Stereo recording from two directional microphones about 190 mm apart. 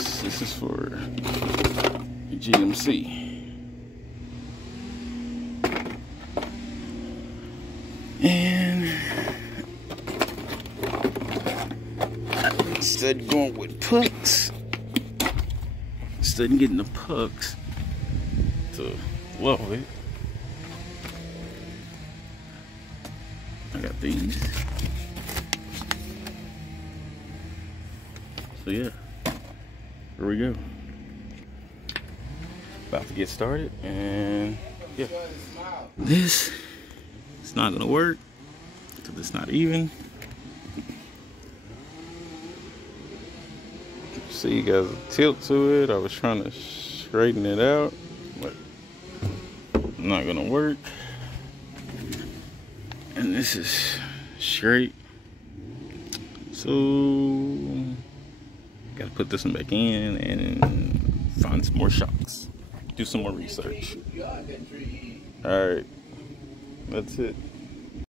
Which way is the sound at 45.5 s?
Centre (ahead or behind).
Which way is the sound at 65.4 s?
Centre (ahead or behind).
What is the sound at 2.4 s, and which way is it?
Speech, 5° left (ahead or behind).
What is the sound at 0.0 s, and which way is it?
Speech, centre (ahead or behind).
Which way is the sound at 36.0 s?
5° left (ahead or behind).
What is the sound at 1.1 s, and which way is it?
Speech, 30° right (ahead or behind).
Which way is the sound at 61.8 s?
25° right (ahead or behind).